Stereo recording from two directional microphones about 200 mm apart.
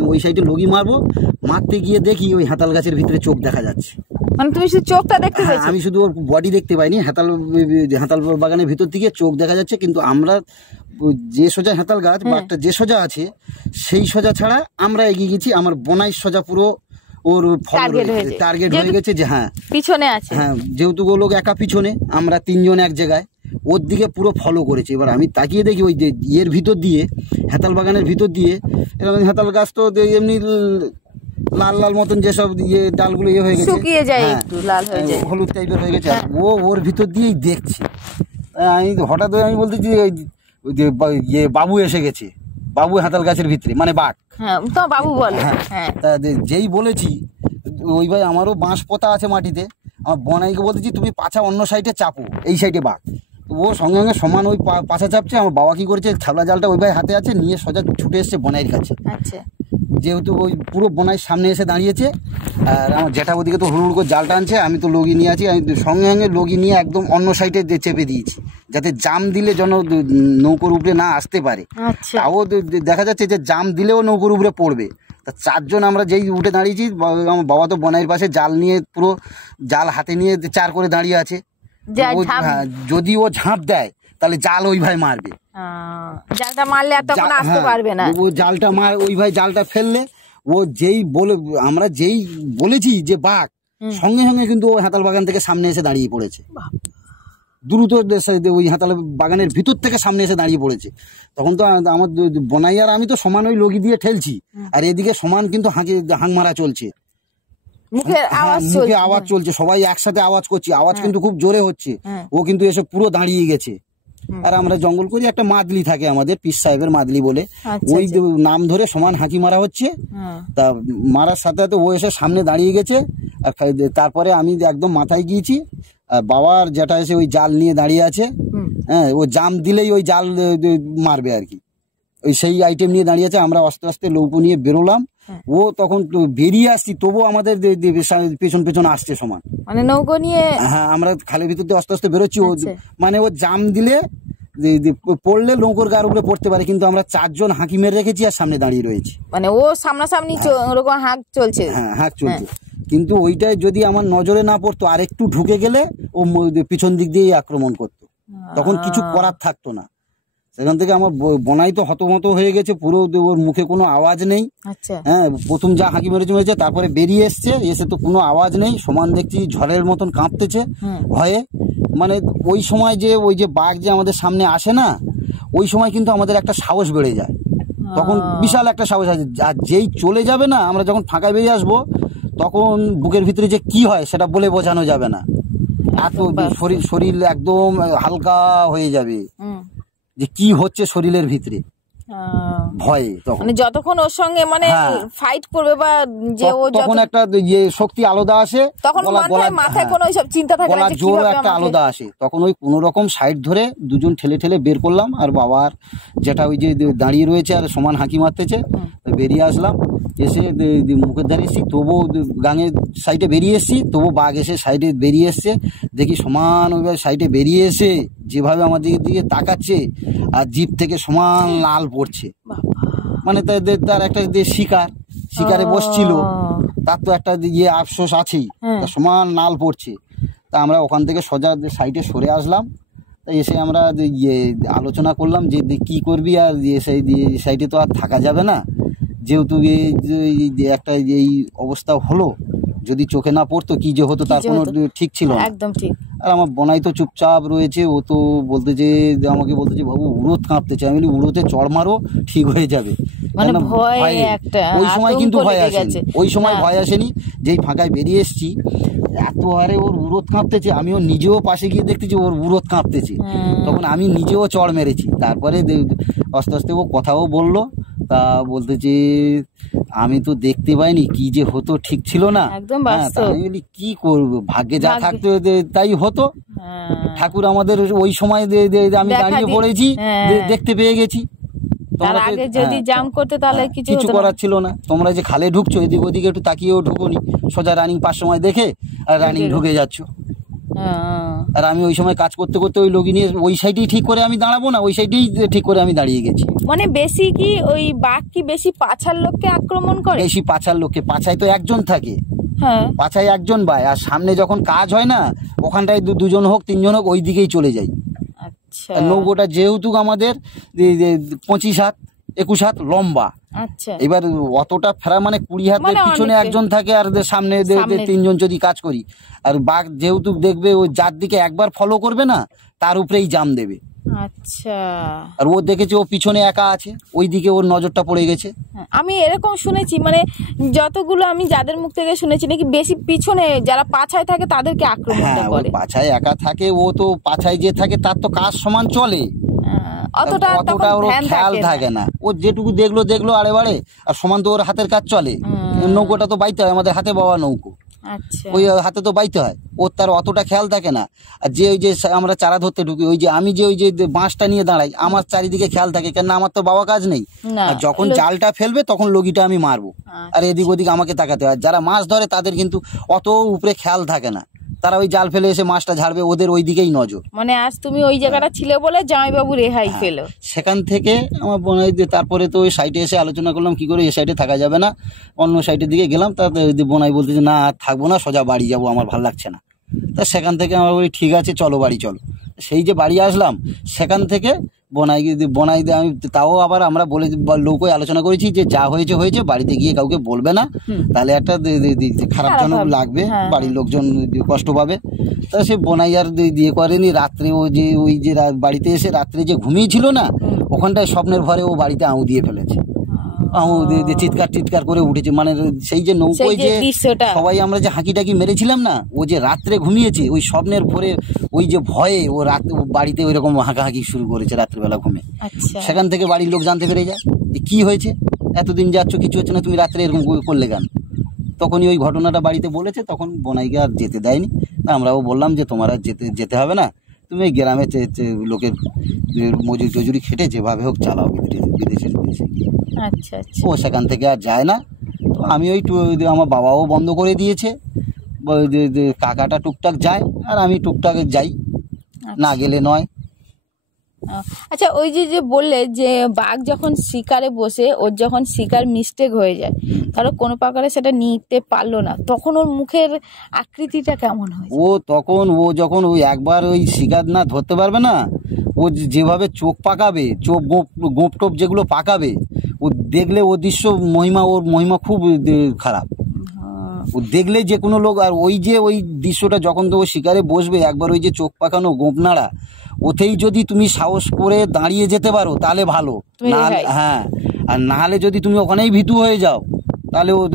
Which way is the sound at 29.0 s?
90° right.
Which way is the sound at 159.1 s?
35° right (ahead or behind).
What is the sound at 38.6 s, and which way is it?
Speech, 40° right (ahead or behind).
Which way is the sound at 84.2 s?
45° right (ahead or behind).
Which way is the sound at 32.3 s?
90° right.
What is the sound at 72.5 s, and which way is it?
Speech, 55° right (ahead or behind).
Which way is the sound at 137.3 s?
40° right (ahead or behind).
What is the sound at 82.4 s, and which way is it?
Speech, 50° right (ahead or behind).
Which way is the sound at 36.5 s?
65° right (ahead or behind).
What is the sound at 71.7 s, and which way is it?
Speech, 15° right (ahead or behind).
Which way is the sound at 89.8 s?
35° right (ahead or behind).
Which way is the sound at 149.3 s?
20° left (ahead or behind).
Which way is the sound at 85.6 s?
Centre (ahead or behind).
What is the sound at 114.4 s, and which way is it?
Speech, 35° right (ahead or behind).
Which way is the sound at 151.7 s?
35° right (ahead or behind).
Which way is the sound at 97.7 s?
45° right (ahead or behind).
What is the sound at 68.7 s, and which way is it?
Speech, 50° right (ahead or behind).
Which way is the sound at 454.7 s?
30° right (ahead or behind).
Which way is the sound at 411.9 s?
30° right (ahead or behind).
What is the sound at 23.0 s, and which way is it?
Speech, 80° right.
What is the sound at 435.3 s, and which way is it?
Speech, 30° right (ahead or behind).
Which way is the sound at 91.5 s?
35° right (ahead or behind).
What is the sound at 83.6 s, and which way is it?
Speech, 20° right (ahead or behind).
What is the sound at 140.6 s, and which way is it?
A man's voice, 35° right (ahead or behind).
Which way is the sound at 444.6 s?
25° left (ahead or behind).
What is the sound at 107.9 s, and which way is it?
A woman's voice, 15° left (ahead or behind).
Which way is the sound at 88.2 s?
45° right (ahead or behind).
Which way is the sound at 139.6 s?
15° left (ahead or behind).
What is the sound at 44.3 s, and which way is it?
Speech, 5° left (ahead or behind).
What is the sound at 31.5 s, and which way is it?
Speech, 60° right (ahead or behind).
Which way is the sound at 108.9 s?
40° right (ahead or behind).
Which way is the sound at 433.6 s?
25° right (ahead or behind).